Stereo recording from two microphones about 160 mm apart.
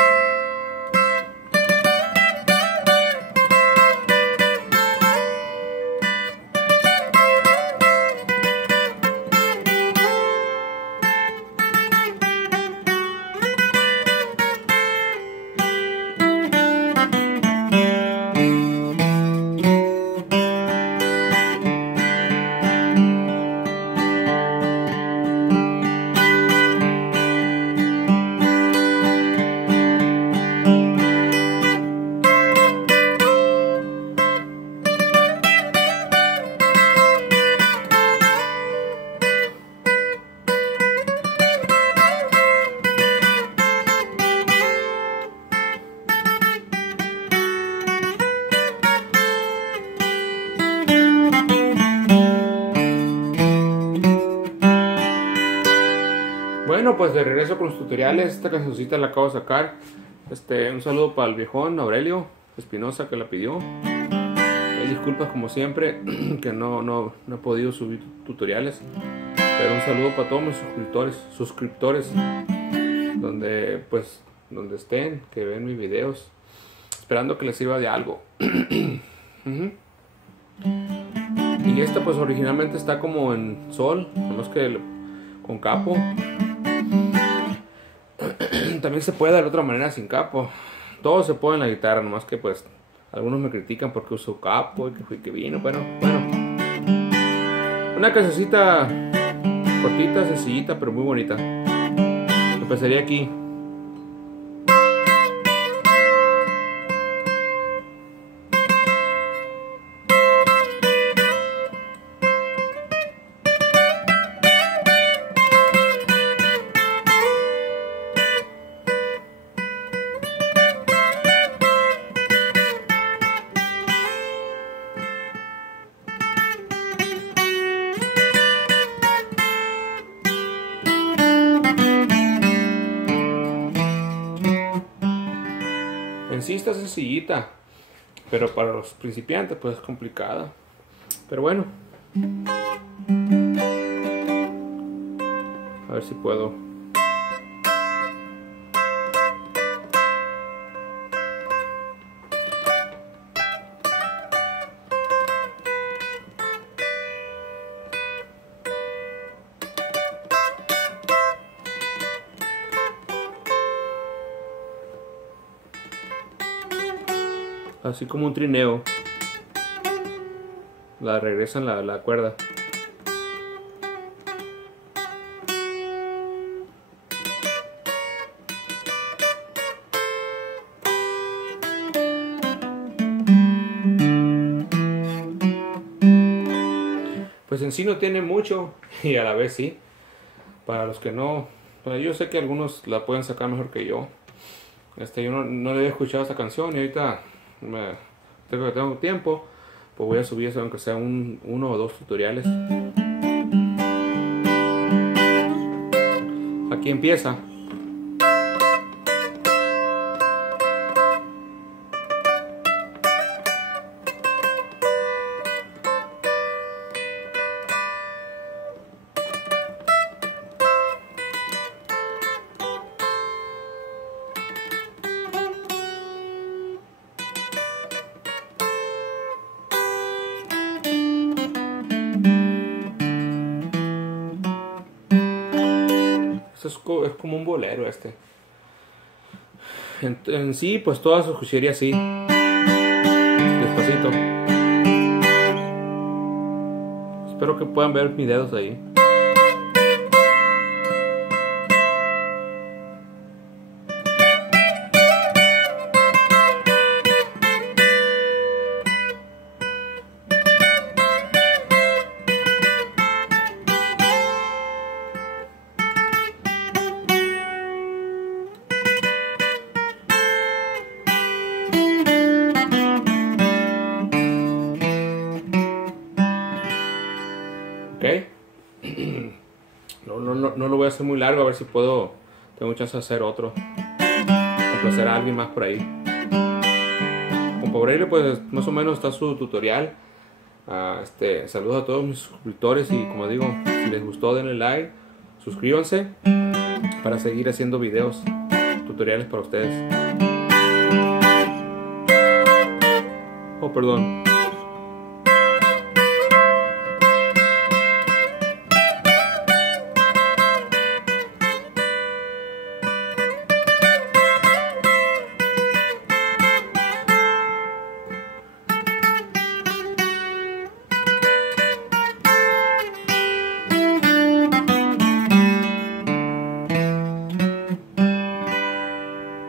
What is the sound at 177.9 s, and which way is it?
Music, 50° right (ahead or behind).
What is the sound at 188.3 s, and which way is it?
Speech, 40° right (ahead or behind).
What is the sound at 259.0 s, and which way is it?
Music, 50° right (ahead or behind).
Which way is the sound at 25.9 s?
50° right (ahead or behind).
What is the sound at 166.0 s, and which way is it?
Music, 60° right (ahead or behind).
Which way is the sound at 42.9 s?
45° right (ahead or behind).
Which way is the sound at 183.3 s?
55° right (ahead or behind).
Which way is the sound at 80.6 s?
45° right (ahead or behind).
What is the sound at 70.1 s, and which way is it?
Speech, 30° right (ahead or behind).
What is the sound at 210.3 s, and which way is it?
Music, 50° right (ahead or behind).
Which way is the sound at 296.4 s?
45° right (ahead or behind).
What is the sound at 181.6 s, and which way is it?
Music, 55° right (ahead or behind).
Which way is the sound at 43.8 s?
50° right (ahead or behind).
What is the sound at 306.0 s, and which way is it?
Music, 50° right (ahead or behind).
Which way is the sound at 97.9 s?
30° right (ahead or behind).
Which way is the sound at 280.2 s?
40° right (ahead or behind).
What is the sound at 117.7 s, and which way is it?
Music, 50° right (ahead or behind).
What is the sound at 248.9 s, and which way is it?
Music, 55° right (ahead or behind).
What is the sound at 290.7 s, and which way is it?
Speech, 40° right (ahead or behind).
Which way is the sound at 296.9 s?
30° right (ahead or behind).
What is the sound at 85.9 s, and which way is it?
Music, 50° right (ahead or behind).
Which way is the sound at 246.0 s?
35° right (ahead or behind).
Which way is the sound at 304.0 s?
45° right (ahead or behind).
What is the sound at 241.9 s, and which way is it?
Music, 50° right (ahead or behind).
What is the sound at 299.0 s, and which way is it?
Speech, 35° right (ahead or behind).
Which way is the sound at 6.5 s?
45° right (ahead or behind).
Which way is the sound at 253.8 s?
50° right (ahead or behind).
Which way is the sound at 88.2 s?
30° right (ahead or behind).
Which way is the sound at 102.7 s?
30° right (ahead or behind).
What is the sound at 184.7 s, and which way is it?
Music, 50° right (ahead or behind).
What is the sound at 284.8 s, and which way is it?
Speech, 35° right (ahead or behind).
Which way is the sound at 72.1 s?
50° right (ahead or behind).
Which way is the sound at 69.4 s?
45° right (ahead or behind).